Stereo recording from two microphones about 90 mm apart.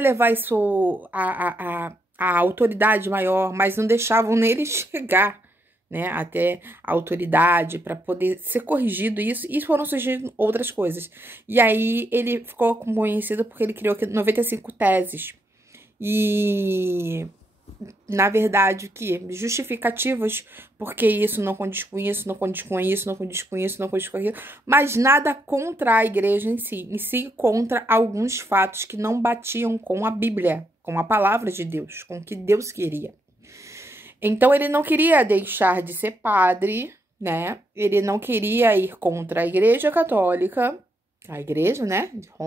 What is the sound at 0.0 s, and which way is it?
Speech, 25° right (ahead or behind).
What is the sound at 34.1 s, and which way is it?
Speech, 20° right (ahead or behind).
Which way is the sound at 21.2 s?
25° right (ahead or behind).